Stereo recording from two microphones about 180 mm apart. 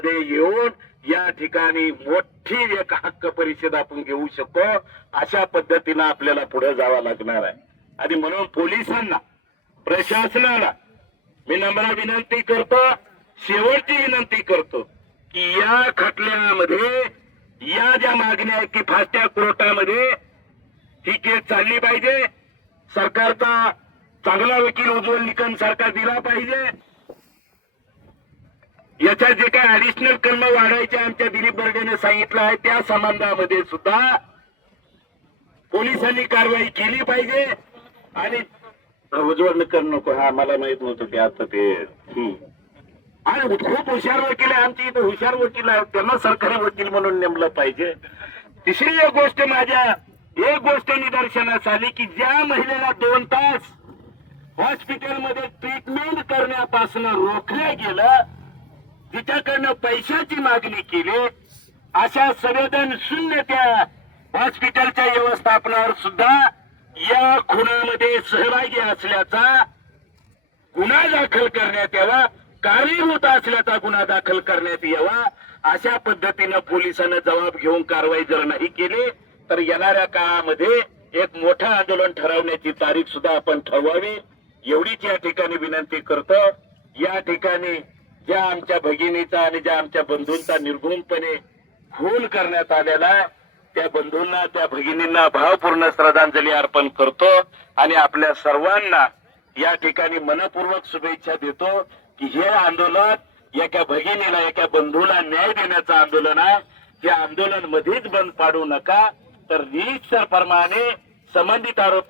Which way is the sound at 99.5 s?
25° left (ahead or behind).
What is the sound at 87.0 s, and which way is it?
Speech, 45° left (ahead or behind).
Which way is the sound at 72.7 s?
45° left (ahead or behind).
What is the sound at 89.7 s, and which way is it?
A man's voice, 50° left (ahead or behind).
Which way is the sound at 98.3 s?
Centre (ahead or behind).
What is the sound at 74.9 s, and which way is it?
Speech, 45° left (ahead or behind).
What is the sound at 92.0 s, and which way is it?
A man's voice, 50° left (ahead or behind).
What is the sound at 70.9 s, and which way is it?
Speech, 45° left (ahead or behind).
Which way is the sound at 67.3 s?
45° left (ahead or behind).